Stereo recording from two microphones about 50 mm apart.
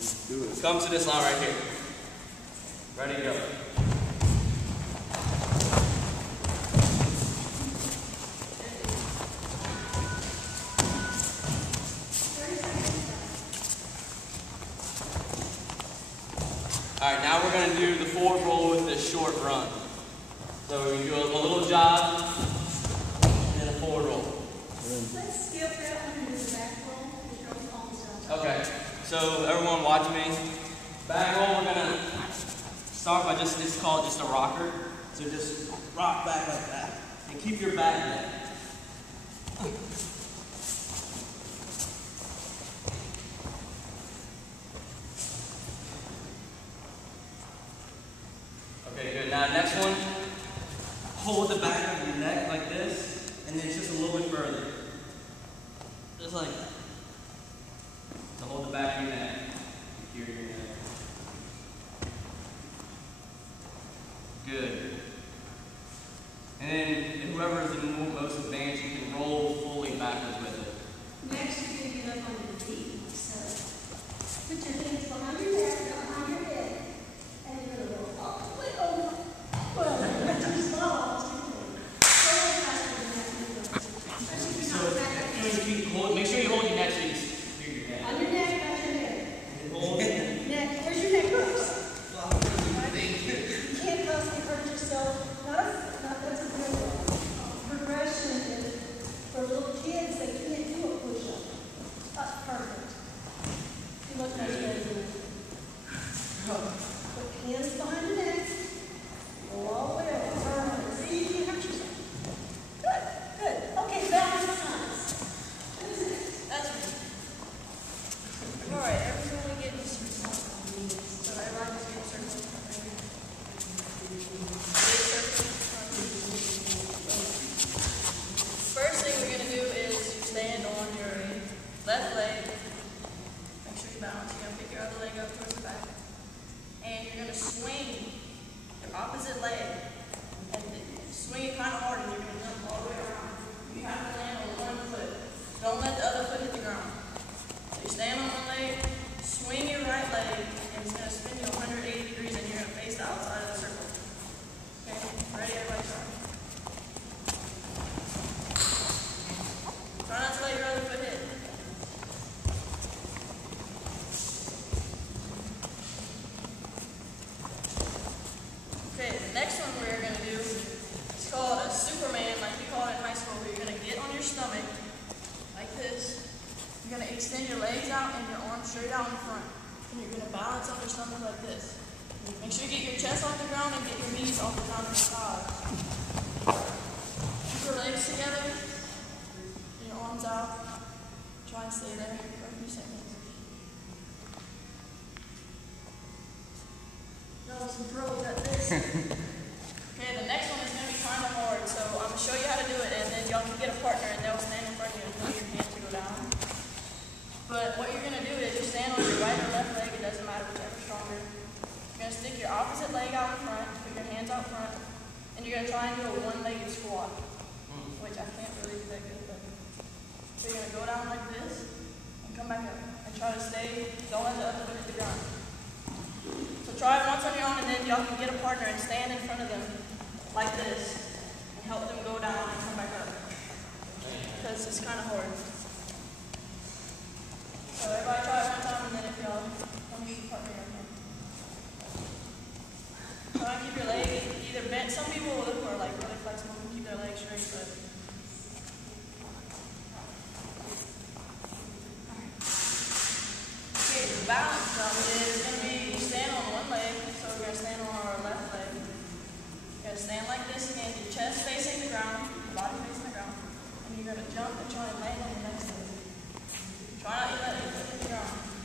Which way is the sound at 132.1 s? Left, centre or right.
Centre.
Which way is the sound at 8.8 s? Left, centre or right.
Left.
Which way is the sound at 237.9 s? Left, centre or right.
Centre.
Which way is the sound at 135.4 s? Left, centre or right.
Right.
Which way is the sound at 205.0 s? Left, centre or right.
Right.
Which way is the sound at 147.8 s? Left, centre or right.
Centre.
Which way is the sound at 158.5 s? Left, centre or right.
Right.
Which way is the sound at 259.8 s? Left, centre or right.
Centre.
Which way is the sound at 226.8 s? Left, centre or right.
Centre.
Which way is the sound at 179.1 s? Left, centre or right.
Centre.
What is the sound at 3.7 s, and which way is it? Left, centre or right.
Thump, centre.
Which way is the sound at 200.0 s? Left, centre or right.
Centre.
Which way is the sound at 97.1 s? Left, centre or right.
Right.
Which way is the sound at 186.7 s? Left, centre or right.
Centre.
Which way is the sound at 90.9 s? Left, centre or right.
Centre.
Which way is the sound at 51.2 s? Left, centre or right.
Centre.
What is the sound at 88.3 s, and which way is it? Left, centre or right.
Choir, centre.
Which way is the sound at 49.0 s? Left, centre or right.
Centre.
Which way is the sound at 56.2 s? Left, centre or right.
Centre.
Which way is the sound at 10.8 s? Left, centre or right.
Centre.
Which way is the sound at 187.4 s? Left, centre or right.
Centre.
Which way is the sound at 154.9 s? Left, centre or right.
Centre.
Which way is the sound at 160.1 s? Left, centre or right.
Centre.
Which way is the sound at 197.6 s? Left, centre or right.
Centre.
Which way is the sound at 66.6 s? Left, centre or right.
Centre.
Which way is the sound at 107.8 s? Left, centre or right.
Centre.